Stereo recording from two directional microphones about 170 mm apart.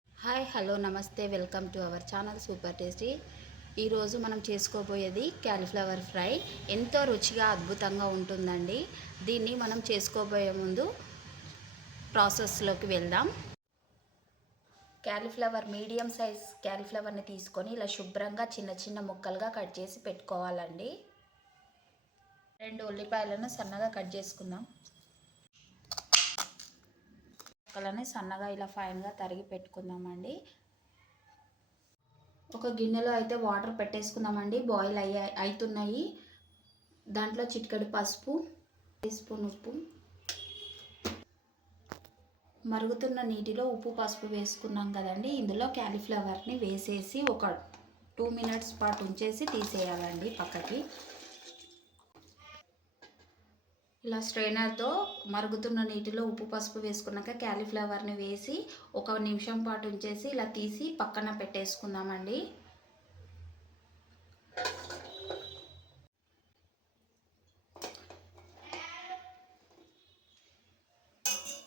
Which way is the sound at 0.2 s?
55° right (ahead or behind).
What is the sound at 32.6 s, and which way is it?
A woman's voice, 20° right (ahead or behind).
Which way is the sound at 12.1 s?
60° right (ahead or behind).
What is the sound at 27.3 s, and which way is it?
A woman's voice, 5° left (ahead or behind).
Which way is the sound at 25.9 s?
5° left (ahead or behind).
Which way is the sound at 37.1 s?
15° right (ahead or behind).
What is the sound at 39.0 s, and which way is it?
A woman's voice, centre (ahead or behind).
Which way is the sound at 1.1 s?
60° right (ahead or behind).